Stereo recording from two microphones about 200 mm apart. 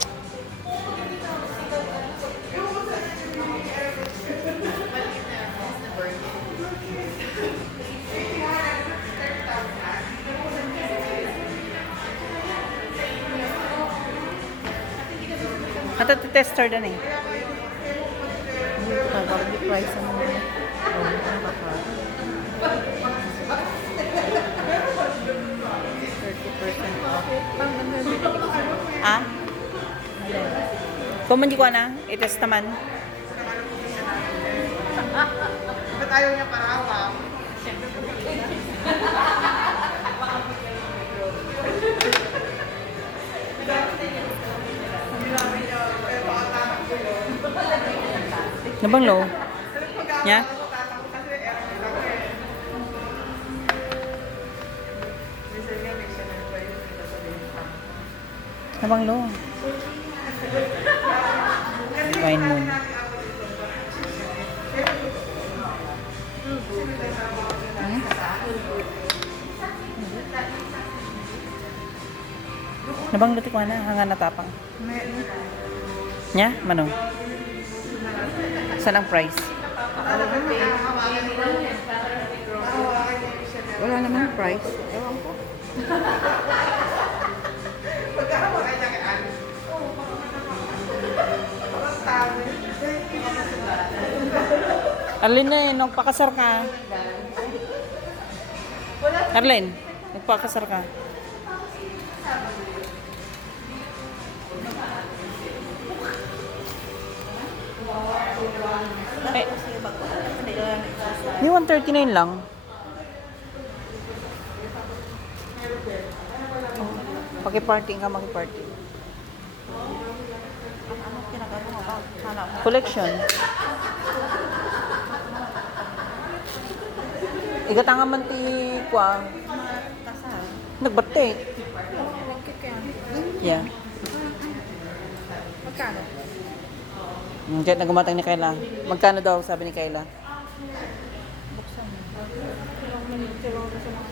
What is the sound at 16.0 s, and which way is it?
A woman's voice, 40° right (ahead or behind).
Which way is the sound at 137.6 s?
5° right (ahead or behind).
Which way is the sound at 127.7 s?
15° right (ahead or behind).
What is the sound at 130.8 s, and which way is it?
A woman's voice, 20° right (ahead or behind).